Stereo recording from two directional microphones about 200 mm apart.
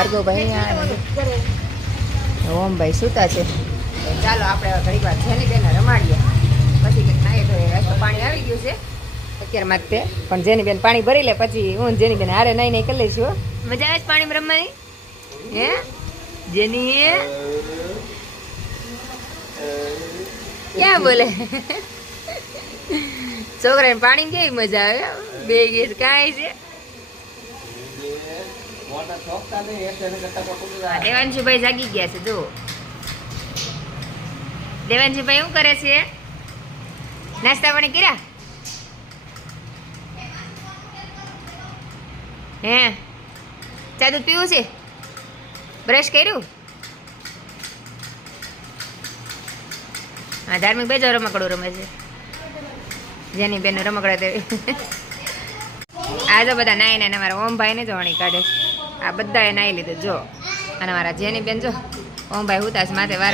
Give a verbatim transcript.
ભાર્ગવભાઈ ઓમભાઈ સૂતા છે. ચાલો આપણે ઘણી વાર જેની બેન રમાડીએ પછી કંઈક નાહી ધોઈએ. તો પાણી આવી ગયું છે અત્યારમાં જ તે, પણ જેની બેન પાણી ભરી લે પછી હું જેની બેન હારે નહીં નહીં કરી લઈશું. મજા આવે છે પાણીમાં રમવાની? હે જેની ક્યાં બોલે છોકરાને પાણી કેવી મજા આવે. બે ગેસ કાંઈ છે દેવાંશુભાઈ જાગી ગયા છે. જો દેવાંશુભાઈ શું કરે છે? નાસ્તા પાણી કર્યા? હે ચા દૂધ પીવું છે? બ્રશ કર્યું? હા ધાર્મિક બેજો રમકડું રમે છે. જેની બેન રમકડા દેવી. આ જો બધા નાઈ નાઈને અમારા ઓમભાઈ ને જોવાની કાઢે. આ બધા એ નાઈ લીધું જો. અને મારા જેની બેન જો ઓમભાઈ ઉતાસ માથે વાર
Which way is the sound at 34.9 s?
10° left (ahead or behind).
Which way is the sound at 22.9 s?
15° left (ahead or behind).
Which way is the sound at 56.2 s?
5° left (ahead or behind).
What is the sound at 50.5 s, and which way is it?
Speech, 10° left (ahead or behind).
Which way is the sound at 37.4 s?
10° left (ahead or behind).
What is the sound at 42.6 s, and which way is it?
Speech, 10° left (ahead or behind).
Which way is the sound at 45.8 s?
15° left (ahead or behind).